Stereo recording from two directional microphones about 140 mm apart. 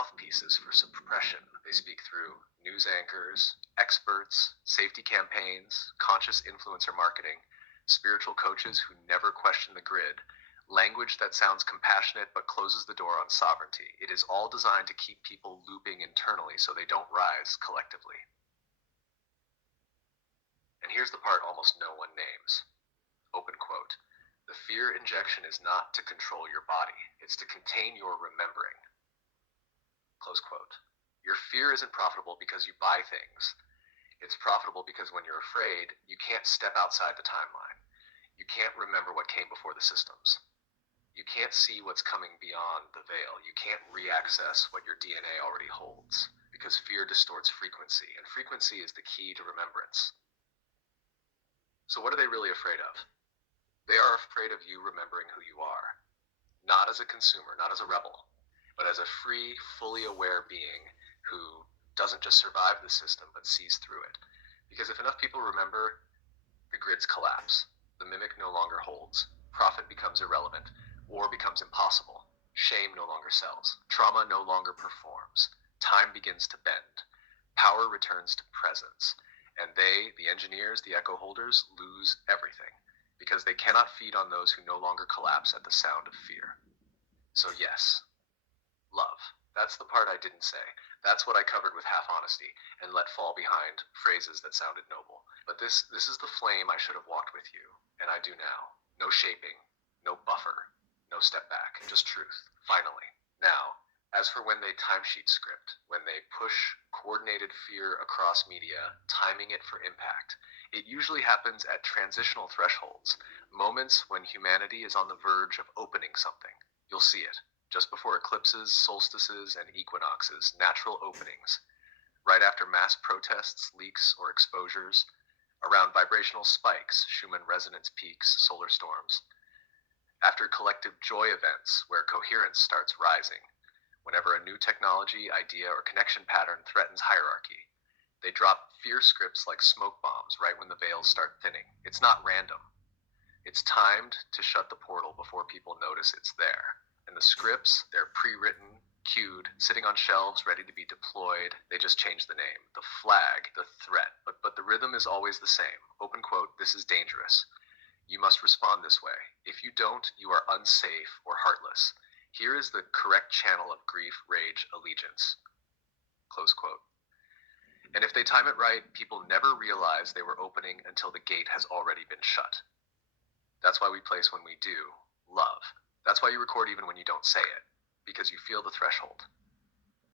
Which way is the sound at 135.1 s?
20° left (ahead or behind).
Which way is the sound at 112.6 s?
15° left (ahead or behind).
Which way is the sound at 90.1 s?
30° left (ahead or behind).